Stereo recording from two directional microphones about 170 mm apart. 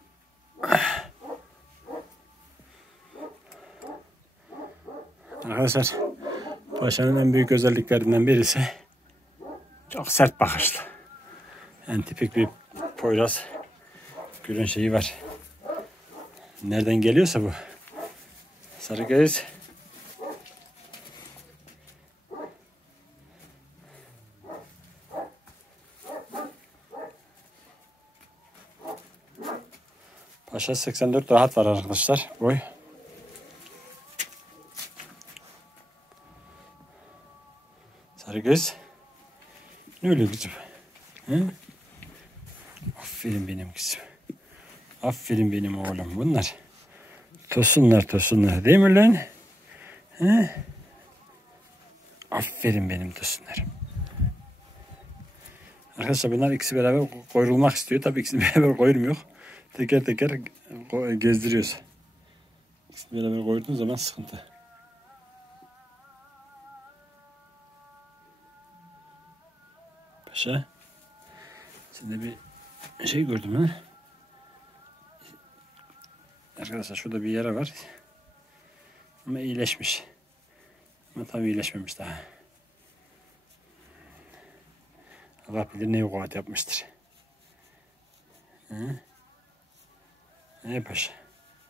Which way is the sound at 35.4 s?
5° right (ahead or behind).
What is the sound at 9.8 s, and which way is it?
Speech, 15° left (ahead or behind).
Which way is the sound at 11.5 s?
5° right (ahead or behind).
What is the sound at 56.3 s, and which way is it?
Speech, 5° right (ahead or behind).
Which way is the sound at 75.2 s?
35° right (ahead or behind).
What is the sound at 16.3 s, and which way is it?
Speech, centre (ahead or behind).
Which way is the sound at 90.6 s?
5° right (ahead or behind).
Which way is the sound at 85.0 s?
5° right (ahead or behind).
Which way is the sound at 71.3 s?
20° right (ahead or behind).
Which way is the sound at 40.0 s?
Centre (ahead or behind).